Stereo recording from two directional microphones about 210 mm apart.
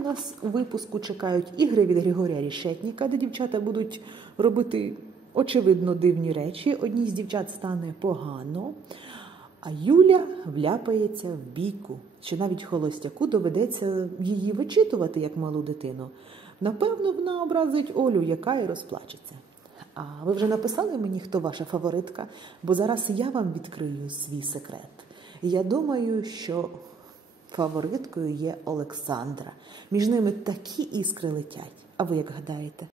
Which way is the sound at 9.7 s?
20° right (ahead or behind).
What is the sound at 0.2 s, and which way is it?
A woman's voice, 20° right (ahead or behind).